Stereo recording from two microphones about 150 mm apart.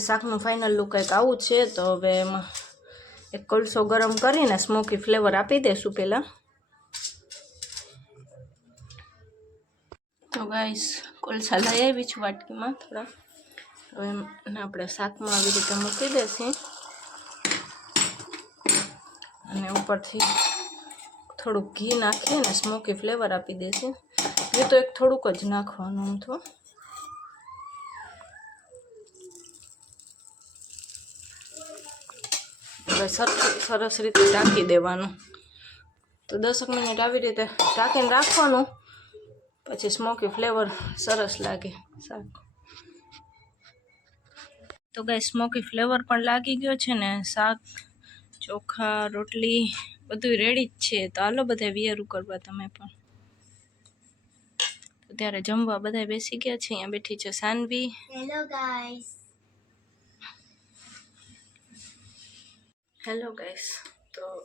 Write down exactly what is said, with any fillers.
શાકનું final look કંઈક આવું છે. તો હવે એમાં એક કોલસો ગરમ કરીને સ્મોકી ફ્લેવર આપી દઈશું પહેલાં. તો ગાઈસ કોલસા લઈ આવી છું વાટકીમાં થોડા. હવે એને આપણે શાકમાં આવી રીતે મૂકી દઈશું અને ઉપરથી થોડુંક ઘી નાખીને સ્મોકી ફ્લેવર આપી દઈશું. ઘી તો એક થોડુંક જ નાખવાનું આમ તો. સરસ રીતે ઢાંકી દેવાનું. તો દસક મિનિટ આવી રીતે ઢાંકીને રાખવાનું, પછી સ્મોકી ફ્લેવર સરસ લાગે શાક. તો ગાઈસ સ્મોકી ફ્લેવર પણ લાગી ગયો છે ને શાક ચોખા રોટલી બધું રેડી જ છે. તો હાલો બધા વિયારું કરવા તમે પણ. તો ત્યારે જમવા બધા બેસી ગયા છે. અહીંયા બેઠી છે Sanvi. Hello guys. Hello guys. તો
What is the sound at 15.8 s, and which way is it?
Stir, 10° left (ahead or behind).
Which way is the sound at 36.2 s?
30° left (ahead or behind).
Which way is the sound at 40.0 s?
15° left (ahead or behind).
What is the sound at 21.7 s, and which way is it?
Speech, 25° left (ahead or behind).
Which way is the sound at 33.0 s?
15° left (ahead or behind).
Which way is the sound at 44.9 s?
5° left (ahead or behind).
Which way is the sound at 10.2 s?
5° right (ahead or behind).